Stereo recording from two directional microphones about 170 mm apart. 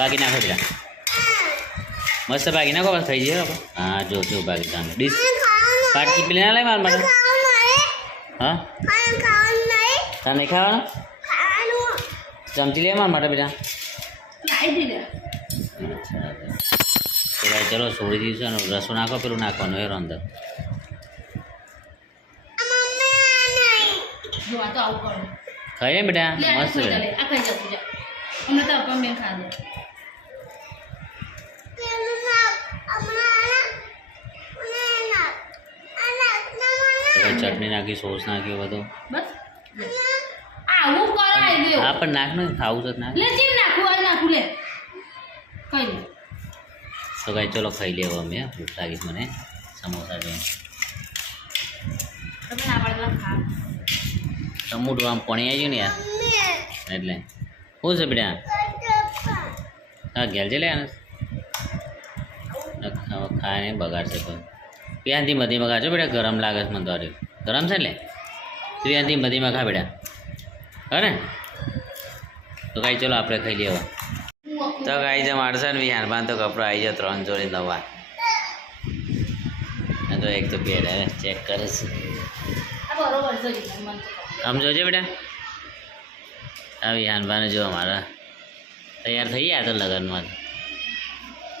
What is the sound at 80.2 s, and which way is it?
Speech, 5° left (ahead or behind).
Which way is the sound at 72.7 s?
5° left (ahead or behind).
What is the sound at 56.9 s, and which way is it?
A man's voice, centre (ahead or behind).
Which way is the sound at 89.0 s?
20° left (ahead or behind).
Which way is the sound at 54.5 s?
Centre (ahead or behind).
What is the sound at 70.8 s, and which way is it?
Speech, 5° left (ahead or behind).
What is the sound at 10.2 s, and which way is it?
Speech, 15° left (ahead or behind).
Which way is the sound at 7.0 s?
40° right (ahead or behind).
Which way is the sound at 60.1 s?
Centre (ahead or behind).